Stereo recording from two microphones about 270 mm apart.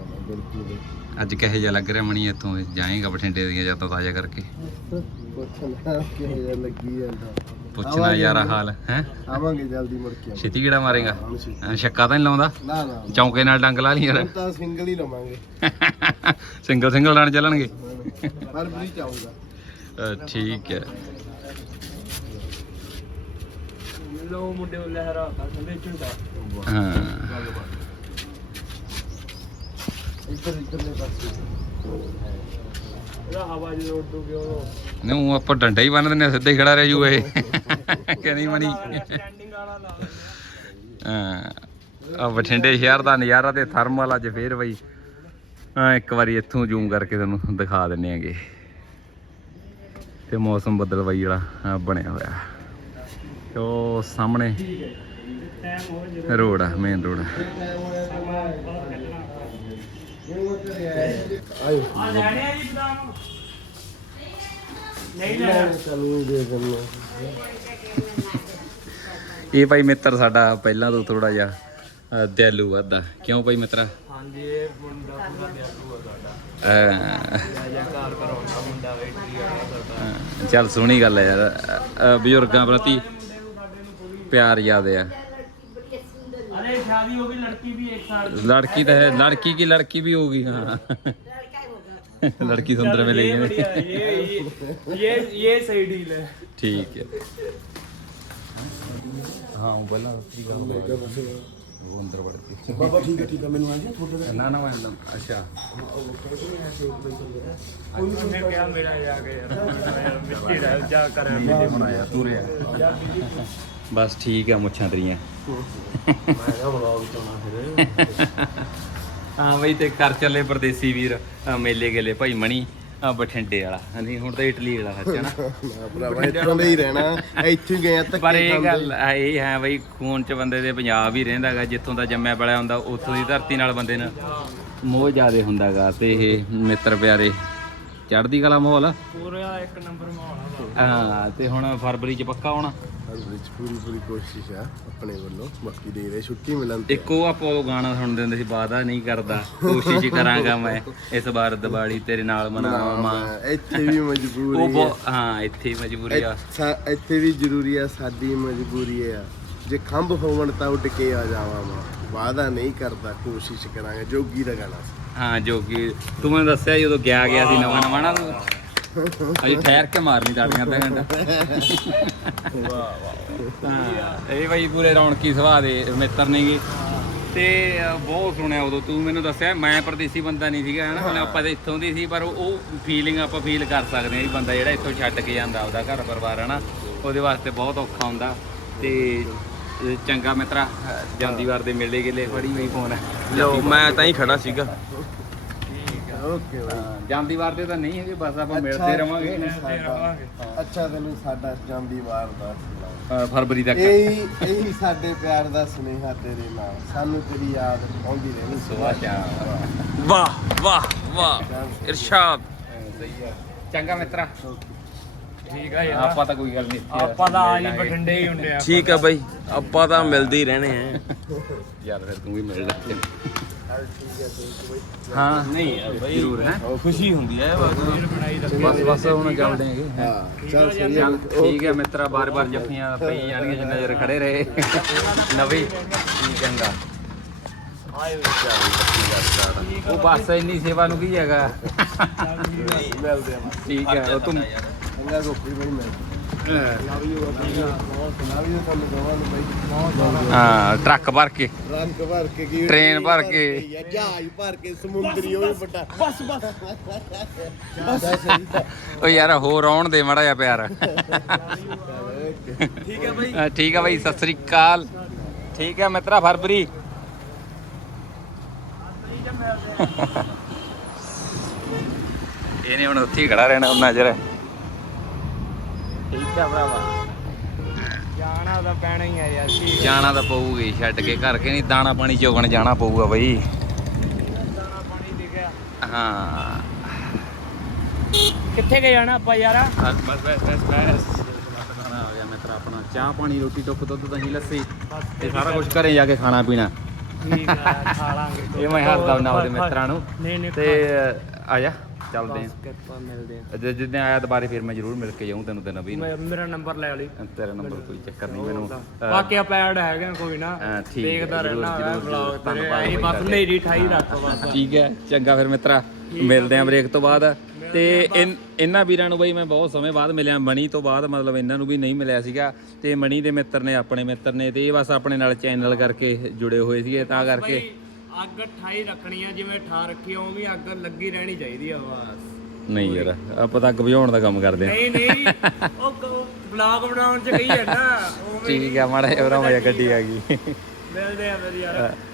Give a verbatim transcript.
बिल्कुल ਅੱਜ ਕਿਹੋ ਜਿਹਾ ਲੱਗ ਰਿਹਾ ਮਣੀ ਇੱਥੋਂ ਜਾਏਗਾ ਬਠਿੰਡੇ ਦੀਆਂ ਯਾਦਾਂ ਤਾਜ਼ਾ ਕਰਕੇ ਪੁੱਛਣਾ ਕਿਹੋ ਜਿਹਾ ਲੱਗੀ ਜਾਂਦਾ ਪੁੱਛਣਾ ਯਾਰ ਹਾਲ ਹੈ ਆਵਾਂਗੇ ਜਲਦੀ ਮੁੜ ਕੇ ਛੇਤੀ ਕਿਹੜਾ ਮਾਰੇਗਾ ਛੱਕਾ ਤਾਂ ਨਹੀਂ ਲਾਉਂਦਾ ਨਾ ਨਾ ਚੌਂਕੇ ਨਾਲ ਡੰਗ ਲਾ ਲਈ ਯਾਰ ਤਾਂ ਸਿੰਗਲ ਹੀ ਲਵਾਂਗੇ ਸਿੰਗਲ ਸਿੰਗਲ ਲਾਣ ਚੱਲਣਗੇ ਪਰ ਵੀ ਚਾਹੂਗਾ ਠੀਕ ਹੈ ਲੋ ਮੁੰਡੇ ਨੂੰ ਲਹਿਰਾ ਥੱਲੇ ਝੰਡਾ ਹਾਂ ਇੱਧਰ ਇੱਧਰਲੇ ਪਾਸੇ ਇਹਦਾ ਹਵਾ ਜੀ ਰੋਡ ਤੋਂ ਕਿਉਂ ਨਹੀਂ ਆਪਾਂ ਡੰਡਾ ਹੀ ਬੰਨ ਦਿੰਦੇ ਸਿੱਧਾ ਹੀ ਖੜਾ ਰਹਿ ਜੂ ਇਹ ਕਿ ਨਹੀਂ ਮਨੀ ਸਟੈਂਡਿੰਗ ਵਾਲਾ ਲਾ ਲੈਂਦੇ ਆ ਬਠਿੰਡੇ ਸ਼ਹਿਰ ਦਾ ਨਜ਼ਾਰਾ ਤੇ ਥਰਮਲ ਅੱਜ ਫੇਰ ਬਈ ਹਾਂ ਇੱਕ ਵਾਰੀ ਇੱਥੋਂ ਜ਼ੂਮ ਕਰਕੇ ਤੁਹਾਨੂੰ ਦਿਖਾ ਦਿੰਨੇ ਆਗੇ ਤੇ ਮੌਸਮ ਬੱਦਲਵਾਈ ਵਾਲਾ ਬਣਿਆ ਹੋਇਆ ਉਹ ਸਾਹਮਣੇ ਰੋਡ ਆ ਮੇਨ ਰੋਡ ਇਹ ਭਾਈ ਮਿੱਤਰ ਸਾਡਾ ਪਹਿਲਾਂ ਤੋਂ ਥੋੜਾ ਜਿਹਾ ਦਿਆਲੂ ਵੱਧਦਾ ਕਿਉਂ ਭਾਈ ਮਿੱਤਰਾ ਹਾਂਜੀ ਇਹ ਮੁੰਡਾ ਪੂਰਾ ਦਿਆਲੂ ਆ ਸਾਡਾ ਘਰ ਕਰਾਉਂਦਾ ਮੁੰਡਾ ਵੇਟਰੀ ਵਾਲਾ ਚੱਲ ਸੋਹਣੀ ਗੱਲ ਹੈ ਯਾਰ ਬਜ਼ੁਰਗਾਂ ਪ੍ਰਤੀ प्यार याद है अरे शादी होगी लड़की भी एक साल लड़की तो है लड़की की लड़की भी होगी हाँ लड़की सुंदर मिलेगी ये ये ये सही डील है ठीक है हाँ बोला वो अंदर बढ़ती बाबा ठीक है ठीक है मैंने आ गया ना ना मैडम अच्छा मैं क्या मेरा आ गया यार जा कर बनाया तू रे बस ठीक है मुच्छां तेरियां हाँ बई ते कर चले परदेसी वीर मेले गेले भाई मणी बठिंडे वाला नहीं हुण तां इटली वाला सच है ना भरावा इत्थों दे ही रहना इत्थे गए तक पर ये गल ये है बई खून च बंदे दे पंजाब ही रहिंदा गा जित्थों दा जम्मिया पलिया हुंदा उत्थों दी धरती नाल बंदे ने मोह ज़्यादा हुंदा गा ते इह मित्र प्यारे चढ़दी कला माहौल पूरा एक नंबर माहौल हाँ ते हुण फरवरी च पक्का होना पूरी पूरी कोशिश है अपने वालों बाकी दे रहे छुट्टी मिलन एक वो आप गाना सुनते ਹੁੰਦੇ ਸੀ ਵਾਦਾ नहीं करदा कोशिश करांगा मैं इस बार दिवाली तेरे नाल मनावां ਇੱਥੇ ਵੀ ਮਜਬੂਰੀ ਹੈ ਹਾਂ ਇੱਥੇ ਮਜਬੂਰੀ ਆ ਇੱਥੇ ਵੀ ਜ਼ਰੂਰੀ ਆ ਸਾਡੀ ਮਜਬੂਰੀ ਆ ਜੇ ਖੰਭ ਹੋਵਣ ਤਾਂ ਉੱਡ ਕੇ ਆ ਜਾਵਾਂ ਮੈਂ ਵਾਦਾ ਨਹੀਂ ਕਰਦਾ ਕੋਸ਼ਿਸ਼ ਕਰਾਂਗਾ ਜੋਗੀ ਦਾ ਗਾਣਾ ਹਾਂ ਜੋਗੀ ਤੂੰ ਮੈਨੂੰ ਦੱਸਿਆ ਜਦੋਂ ਗਿਆ ਗਿਆ ਸੀ ਨਵਾਂ ਨਵਾਂ ਨਾ ਅਜੀ ਠਹਿਰ ਕੇ ਮਾਰਨੀ ਤਾੜੀਆਂ ਅੱਧਾ ਘੰਟਾ ਵਾਹ ਵਾਹ ਇਹ ਬਾਈ ਪੂਰੇ ਰੌਣਕੀ ਸੁਭਾਅ ਦੇ ਮਿੱਤਰ ਨੇਗੇ ਤੇ ਬਹੁਤ ਸੁਣਿਆ ਉਦੋਂ ਤੂੰ ਮੈਨੂੰ ਦੱਸਿਆ। ਮੈਂ ਪਰਦੇਸੀ ਬੰਦਾ ਨਹੀਂ ਸੀਗਾ ਹੈ ਨਾ, ਆਪਾਂ ਤਾਂ ਇੱਥੋਂ ਦੀ ਸੀ, ਪਰ ਉਹ ਫੀਲਿੰਗ ਆਪਾਂ ਫੀਲ ਕਰ ਸਕਦੇ ਹਾਂ ਵੀ ਬੰਦਾ ਜਿਹੜਾ ਇੱਥੋਂ ਛੱਡ ਕੇ ਜਾਂਦਾ ਆਪਦਾ ਘਰ ਪਰਿਵਾਰ ਹੈ ਨਾ, ਉਹਦੇ ਵਾਸਤੇ ਬਹੁਤ ਔਖਾ ਹੁੰਦਾ। ਤੇ ਚੰਗਾ ਮਿੱਤਰਾ ਜਾਂਦੀ ਵਾਰ ਦੇ ਮੇਲੇ ਗੇਲੇ ਫੜੀ ਹੋਈ ਫੋਨ ਲਓ, ਮੈਂ ਤਾਂ ਹੀ ਖੜਾ ਸੀਗਾ। ਓਕੇ ਜਾਂਦੀ ਵਾਰ ਤੇ ਤਾਂ ਨਹੀਂ ਹੈਗੇ, ਬਸ ਆਪਾਂ ਮਿਲਦੇ ਰਵਾਂਗੇ। ਅੱਛਾ ਤੈਨੂੰ ਸਾਡਾ ਜਾਂਦੀ ਵਾਰ ਦਾ ਫਰਵਰੀ ਤੱਕ ਇਹੀ ਇਹੀ ਸਾਡੇ ਪਿਆਰ ਦਾ ਸੁਨੇਹਾ ਤੇਰੇ ਨਾਲ, ਸਾਨੂੰ ਤੇਰੀ ਯਾਦ ਆਉਂਦੀ ਰਹੇ ਸੁਬਾਹ ਸ਼ਾਮ। ਵਾਹ ਵਾਹ ਵਾਹ ਇਰਸ਼ਾਦ ਸਹੀ ਆ। ਚੰਗਾ ਮਿੱਤਰਾ ਠੀਕ ਆ ਯਾਰ, ਆਪਾਂ ਤਾਂ ਕੋਈ ਗੱਲ ਨਹੀਂ, ਆਪਾਂ ਤਾਂ ਆਜ ਬਠਿੰਡੇ ਹੀ ਹੁੰਦੇ ਆ। ਠੀਕ ਆ ਬਾਈ, ਆਪਾਂ ਤਾਂ ਮਿਲਦੇ ਹੀ ਰਹਿਣੇ ਆ ਯਾਰ, ਫਿਰ ਤੂੰ ਵੀ ਮਿਲ ਲੈ। ਹਾਂ ਨਹੀਂ ਯਾਰ ਬਾਈ ਜ਼ਰੂਰ ਹੈ, ਖੁਸ਼ੀ ਹੁੰਦੀ ਹੈ ਬਸ ਬਸ ਹੁਣ ਚੱਲਦੇ ਹੈਗੇ। ਹਾਂ ਚੱਲ ਠੀਕ ਹੈ ਮਿੱਤਰਾ, ਬਾਰ ਬਾਰ ਜੱਫੀਆਂ ਪਈ ਜਾਣਗੀਆਂ ਜਿੰਨਾ ਚਿਰ ਖੜੇ ਰਹੇ ਨਵੀਂ। ਠੀਕ ਹੈਗਾ ਉਹ ਬਸ ਇੰਨੀ ਸੇਵਾ ਨੂੰ ਕੀ ਹੈਗਾ। ਠੀਕ ਹੈ ਉਹ ਤੂੰ ਹਾਂ ਟਰੱਕ ਭਰ ਕੇ ਟਰੱਕ ਭਰ ਕੇ ਟ੍ਰੇਨ ਭਰ ਕੇ ਜਹਾਜ਼ ਭਰ ਕੇ ਸਮੁੰਦਰੀ ਉਹ ਵੀ ਵੱਡਾ ਬਸ ਬਸ ਉਹ ਯਾਰ ਹੋਰ ਆਉਣ ਦੇ ਮਾੜਾ ਜਿਹਾ ਪਿਆਰ। ਠੀਕ ਹੈ ਬਾਈ, ਠੀਕ ਹੈ ਬਾਈ, ਸਤਿ ਸ੍ਰੀ ਅਕਾਲ। ਠੀਕ ਹੈ ਮਿੱਤਰਾ ਫਰਵਰੀ ਇਹਨੇ ਹੁਣ ਉੱਥੇ ਹੀ ਖੜਾ ਰਹਿਣਾ ਉਹਨਾਂ ਚਿਰ। ਠੀਕ ਆ ਭਰਾਵਾ, ਜਾਣਾ ਤਾਂ ਪੈਣਾ ਹੀ ਆ ਯਾਰ, ਜਾਣਾ ਤਾਂ ਪਊਗੀ, ਛੱਡ ਕੇ ਘਰ ਕੇ ਨਹੀਂ, ਦਾਣਾ ਪਾਣੀ ਚੋਗਣ ਜਾਣਾ ਪਊਗਾ ਬਈ। ਦਾਣਾ ਪਾਣੀ ਦਿਖਿਆ ਹਾਂ, ਕਿੱਥੇ ਗਏ ਜਾਣਾ ਆਪਾਂ ਯਾਰ। ਬਸ ਬਸ ਬਸ ਬਸ ਹੋ ਗਿਆ ਮਿੱਤਰਾ ਆਪਣਾ, ਚਾਹ ਪਾਣੀ ਰੋਟੀ ਟੁੱਕ ਦੁੱਧ ਦਹੀਂ ਲੱਸੀ ਤੇ ਸਾਰਾ ਕੁਝ ਘਰੇ ਜਾ ਕੇ ਖਾਣਾ ਪੀਣਾ। ਠੀਕ ਆ ਖਾ ਲਾਂਗੇ। ਇਹ ਮੈਂ ਹੱਸਦਾ ਹੁੰਦਾ ਉਹਦੇ ਮਿੱਤਰਾਂ ਨੂੰ। ਤੇ ਆ ਜਾ ਚੱਲਦੇ ਆ, ਮਿਲਦੇ ਆ ਜਿੱਦਾਂ ਆਇਆ ਦੁਬਾਰੇ, ਫਿਰ ਮੈਂ ਜ਼ਰੂਰ ਮਿਲ ਕੇ ਜਾਊਂ ਤੈਨੂੰ। ਤੈਨੂੰ ਵੀ ਮੇਰਾ ਨੰਬਰ ਲੈ ਲਈ, ਤੇਰਾ ਨੰਬਰ ਕੋਈ ਚੱਕਰ ਨਹੀਂ ਮੈਨੂੰ, ਬਾਕੀ ਆਪਾਂ ਐਡ ਹੈਗੇ ਕੋਈ ਨਾ, ਦੇਖਦਾ ਰਹਿਣਾ ਵਲੌਗ ਤੇਰੇ ਬਸ ਨੇਰੀ ਠਾਈ ਰੱਖ ਬਸ। ਠੀਕ ਹੈ ਚੰਗਾ ਫਿਰ ਮਿੱਤਰਾ, ਮਿਲਦੇ ਆ ਬ੍ਰੇਕ ਤੋਂ ਬਾਅਦ। ਤੇ ਇਹਨਾਂ ਵੀਰਾਂ ਨੂੰ ਬਈ ਮੈਂ ਬਹੁਤ ਸਮੇਂ ਬਾਅਦ ਮਿਲਿਆ, ਮਣੀ ਤੋਂ ਬਾਅਦ ਮਤਲਬ ਇਹਨਾਂ ਨੂੰ ਵੀ ਨਹੀਂ ਮਿਲਿਆ ਸੀਗਾ। ਤੇ ਮਣੀ ਦੇ ਮਿੱਤਰ ਨੇ ਆਪਣੇ ਮਿੱਤਰ ਨੇ, ਤੇ ਇਹ ਬਸ ਆਪਣੇ ਨਾਲ ਚੈਨਲ ਕਰਕੇ ਜੁੜੇ ਹੋਏ ਸੀਗੇ, ਤਾਂ ਕਰਕੇ ਅੱਗ ਠਾਈ ਰੱਖਣੀ ਆ, ਜਿਵੇਂ ਠਾ ਰੱਖੀ ਉਹ ਵੀ ਅੱਗ ਲੱਗੀ ਰਹਿਣੀ ਚਾਹੀਦੀ ਆ ਬਸ। ਨਹੀਂ ਯਾਰ ਆਪਾਂ ਤਾਂ ਅੱਗ ਬੁਝਾਉਣ ਦਾ ਕੰਮ ਕਰਦੇ ਆ। ਨਹੀਂ ਨਹੀਂ ਉਹ ਵਲੌਗ ਬਣਾਉਣ ਚ ਕਹੀ ਹੈ ਨਾ। ਠੀਕ ਆ ਮਾੜਾ ਜਿਹਾ ਮਜ਼ਾ ਗੱਡੀ ਆ ਗਈ। ਮਿਲਦੇ ਆ ਫਿਰ ਯਾਰ।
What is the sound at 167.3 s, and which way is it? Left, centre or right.
Speech, left.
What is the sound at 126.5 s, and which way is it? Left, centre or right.
Speech, centre.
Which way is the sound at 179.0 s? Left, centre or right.
Centre.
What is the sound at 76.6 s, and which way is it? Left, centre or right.
Speech, centre.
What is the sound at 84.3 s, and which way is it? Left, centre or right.
Speech, centre.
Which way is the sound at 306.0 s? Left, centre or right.
Centre.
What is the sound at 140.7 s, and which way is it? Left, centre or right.
Speech, right.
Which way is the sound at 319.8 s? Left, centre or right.
Centre.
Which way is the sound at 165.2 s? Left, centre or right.
Centre.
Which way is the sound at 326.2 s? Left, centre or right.
Right.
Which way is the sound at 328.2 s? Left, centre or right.
Right.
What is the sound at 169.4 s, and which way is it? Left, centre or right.
Speech, right.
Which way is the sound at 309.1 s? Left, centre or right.
Centre.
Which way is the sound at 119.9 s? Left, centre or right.
Centre.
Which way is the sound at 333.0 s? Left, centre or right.
Right.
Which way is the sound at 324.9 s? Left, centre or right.
Centre.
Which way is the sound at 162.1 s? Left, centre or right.
Centre.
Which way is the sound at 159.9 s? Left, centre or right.
Centre.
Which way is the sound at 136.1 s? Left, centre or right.
Right.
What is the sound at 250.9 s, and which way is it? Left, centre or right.
Speech, centre.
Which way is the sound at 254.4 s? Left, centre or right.
Left.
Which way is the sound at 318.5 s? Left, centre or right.
Centre.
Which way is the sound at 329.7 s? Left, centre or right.
Left.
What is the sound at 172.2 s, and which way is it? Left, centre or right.
Speech, centre.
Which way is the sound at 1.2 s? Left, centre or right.
Centre.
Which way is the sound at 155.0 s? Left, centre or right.
Centre.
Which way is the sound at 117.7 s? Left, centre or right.
Right.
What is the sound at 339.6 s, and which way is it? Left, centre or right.
Speech, centre.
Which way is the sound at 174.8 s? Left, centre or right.
Right.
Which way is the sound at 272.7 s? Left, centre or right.
Centre.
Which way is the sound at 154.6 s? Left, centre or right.
Right.